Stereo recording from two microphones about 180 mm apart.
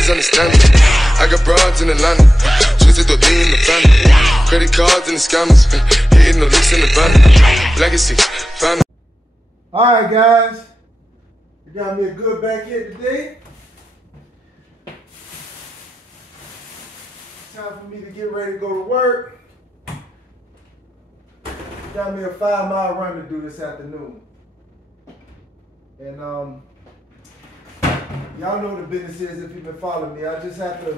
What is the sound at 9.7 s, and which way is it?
A man's voice, 35° right (ahead or behind).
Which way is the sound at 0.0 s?
Centre (ahead or behind).